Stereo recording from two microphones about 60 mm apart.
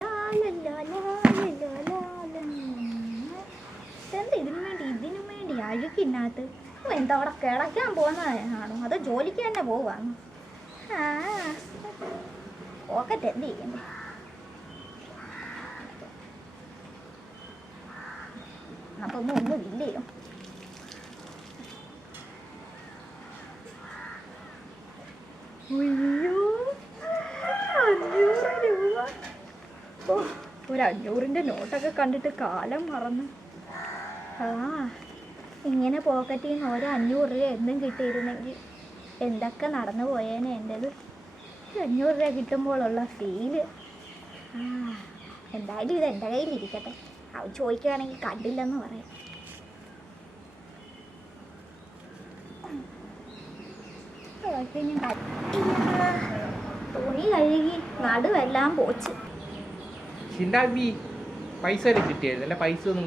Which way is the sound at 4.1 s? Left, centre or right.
Centre.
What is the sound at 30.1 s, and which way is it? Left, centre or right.
Speech, centre.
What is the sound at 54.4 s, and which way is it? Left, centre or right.
Speech, centre.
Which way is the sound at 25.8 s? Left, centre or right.
Centre.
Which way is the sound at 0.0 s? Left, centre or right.
Centre.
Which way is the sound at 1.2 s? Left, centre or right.
Right.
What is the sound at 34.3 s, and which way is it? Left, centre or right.
Speech, centre.